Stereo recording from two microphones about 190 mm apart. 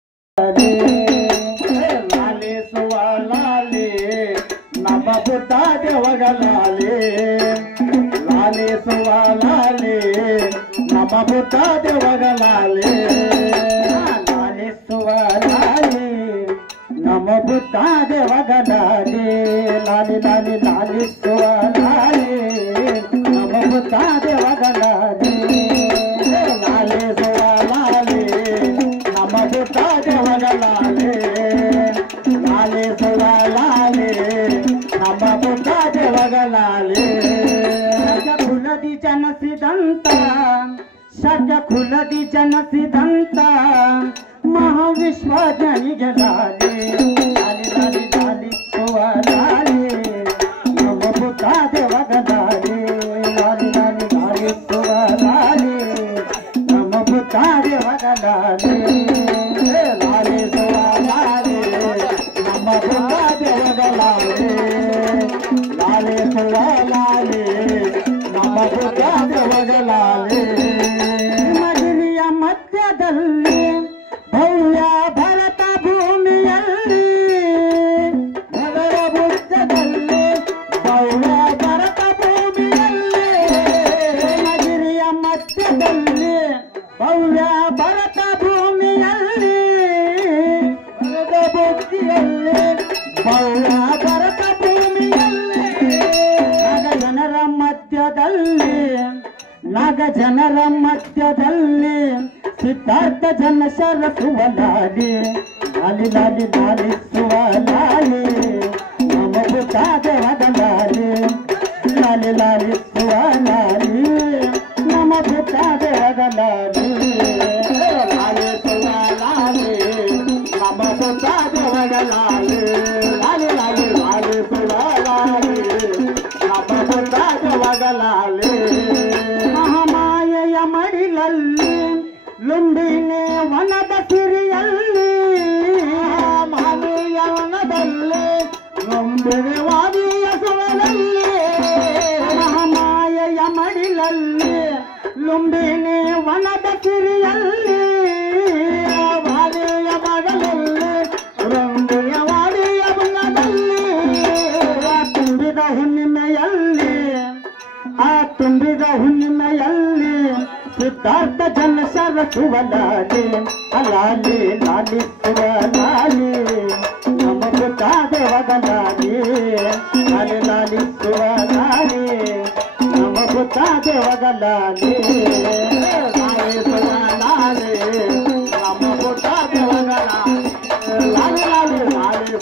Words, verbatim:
लाले सुवा लाले नबपुता देवगलाले लाले सुवा लाले नबपुता देवगलाले लाले सुवा लाले नबपुता देवगलाले लाले लाले लाले सुवा लाले नबपुता देवगलाले लाले सुवा लाले नबपुता देवगलाले लाले सुवा लाले नबपुता देवगलाले खुलदी जनसिदंत सज खुलदी जनसिदंत महाविश्वजनि गलाले लाले लाले लाले सुवा लाले नबपुता देवगलाले लाले लाले लाले सुवा लाले नबपुता देवगलाले लाले सुवा लाले नबपुता देवगलाले लाले सुवा लाले नबपुता देवगलाले ಮದುವೆಯ ಮಧ್ಯದಲ್ಲಿ ಭವ್ಯ ಭರತ ಭೂಮಿಯಲ್ಲಿ ನಗರ ಬುದ್ಧದಲ್ಲಿ ಭವ್ಯ ಭರತ ಭೂಮಿಯಲ್ಲಿ ಮದುವೆಯ ಮಧ್ಯದಲ್ಲಿ ಭವ್ಯ ಭರತ ಭೂಮಿಯಲ್ಲಿ ಭರದ ಬುದ್ಧಿಯಲ್ಲಿ ಭವ್ಯ ಭರತ ಭೂಮಿಯಲ್ಲಿ ನಾಗ ಜನರ ಮಧ್ಯದಲ್ಲಿ ನಾಗ ಜನರ ಮಧ್ಯದಲ್ಲಿ ಸಿದ್ಧಾರ್ಥ ಜನ ಸರಸುವ ಲಾಲೆ ಲಾಲಿ ಲಾಲಿ ಲಾಲಿಸುವ ಲಾಲೆ ನಮಪುತಾ ದೇವಗಲಾಲೆ ಲಾಲಿ ಲಾಲಿಸುವ ಲಾಲೆ ನಮಪುತಾ ದೇವಗಲಾಲೆ ಲಾಲಿಸುವ ಲಾಲೆ ನಮಪುತಾ ದೇವಗಲಾಲೆ ಲಾಲಿ ಲಾಲಿ ಲಾಲಿಸುವ ಲಾಲೆ ನಮಪುತಾ ದೇವಗಲಾಲೆ ಮಹಾಮಾಯೆಯ ಮಡಿಲಲ್ಲಿ ಲುಂಬಿನಿ ವನದ ಸಿರಿಯಲ್ಲಿ ಮಾನೆಯ ವನದಲ್ಲಿ ಲುಂಬಿನಿ ವಾದಿಯ ಸುವರಲ್ಲಿ ಮಹಾಮಾಯೆಯ ಮಡಿಲಲ್ಲಿ ಲುಂಬಿನಿ ವನದ ಸಿರಿಯಲ್ಲಿ ವಾದಿಯ ಮಗಳಲ್ಲಿ ಲುಂಬಿಯ ವಾದಿಯ ಬಣ್ಣದಲ್ಲಿ ಆ ತುಂಬಿದ ಹುಣ್ಣಿಮೆಯಲ್ಲಿ ಆ ತುಂಬಿದ ಹುಣ್ಣಿಮೆಯಲ್ಲಿ ಸಿದ್ಧಾರ್ಥ ಜನ ಸರಸುವ ಲಾಲೆ ಲಾಲೆ ಲಾಲಿಸುವ ಲಾಲೆ ನಮಪುತಾ ದೇವಗಲಾಲೆ ಲಾಲೆ ಲಾಲಿಸುವ ಲಾಲೆ ನಮಪುತಾ ದೇವಗಲಾಲೆ ಲಾಲಿಸುವ ಲಾಲೆ ನಮಪುತಾ ದೇವಗಲಾಲೆ ಲಾಲೆ ಲಾಲೆ ಲಾಲೆ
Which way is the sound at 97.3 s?
55° right (ahead or behind).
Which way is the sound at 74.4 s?
55° right (ahead or behind).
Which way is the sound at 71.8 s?
50° right (ahead or behind).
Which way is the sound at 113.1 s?
50° right (ahead or behind).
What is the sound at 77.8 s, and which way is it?
Music, 55° right (ahead or behind).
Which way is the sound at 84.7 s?
55° right (ahead or behind).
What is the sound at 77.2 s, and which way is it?
Howl, 55° right (ahead or behind).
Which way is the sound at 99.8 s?
55° right (ahead or behind).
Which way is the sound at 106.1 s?
55° right (ahead or behind).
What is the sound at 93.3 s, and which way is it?
Music, 55° right (ahead or behind).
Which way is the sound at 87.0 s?
55° right (ahead or behind).